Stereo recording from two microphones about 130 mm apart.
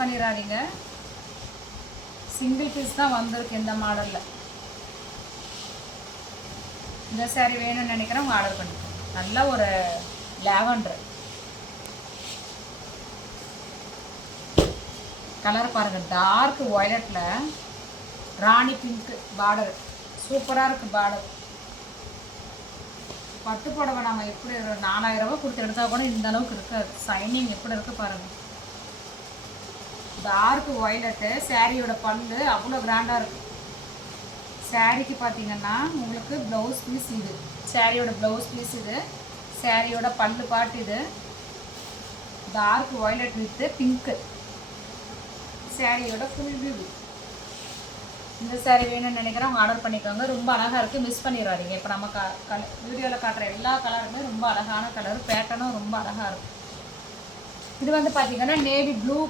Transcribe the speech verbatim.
பண்ணிடாதீங்க. Single piece தான் வந்திருக்கு இந்த மாடலில். இந்த சாரீ வேணும்னு நினைக்கிறவங்க ஆர்டர் பண்ணிக்கோங்க. நல்ல ஒரு லாவெண்டர் கலர் பாருங்கள். டார்க் வயலட்டில் ராணி பிங்க் பார்டர், சூப்பராக இருக்குது பார்டர். பட்டு புடவை நம்ம எப்படி ஒரு நாலாயிரம் ரூபா கொடுத்து எடுத்தால் கூட இந்த அளவுக்கு இருக்காது. சைனிங் எப்படி இருக்குது பாருங்கள். டார்க் வயலட்டு சாரியோட பல்லு அவ்வளோ கிராண்டாக இருக்குது. சாரிக்கு பார்த்தீங்கன்னா உங்களுக்கு ப்ளவுஸ் பீஸ் இது, சாரியோட ப்ளவுஸ் பீஸ் இது, சாரியோட பல்லு பாட்டு இது. டார்க் வயலட் வித்து பிங்க்கு சாரியோட ஃபுல் வியூ. இந்த சாரீ வேணும்னு நினைக்கிறவங்க ஆர்டர் பண்ணிக்கோங்க. ரொம்ப அழகாக இருக்குது, மிஸ் பண்ணிடாதீங்க. இப்போ நம்ம கா கல வீடியோவில் காட்டுற எல்லா கலருமே ரொம்ப அழகான கலர், பேட்டர்னும் ரொம்ப அழகாக இருக்கும். இது வந்து பார்த்திங்கன்னா நேவி ப்ளூ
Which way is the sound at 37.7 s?
30° left (ahead or behind).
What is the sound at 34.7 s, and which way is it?
Speech, 25° left (ahead or behind).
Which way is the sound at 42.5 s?
25° left (ahead or behind).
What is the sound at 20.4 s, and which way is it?
Speech, 25° left (ahead or behind).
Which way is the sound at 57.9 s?
20° left (ahead or behind).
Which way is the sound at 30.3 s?
30° left (ahead or behind).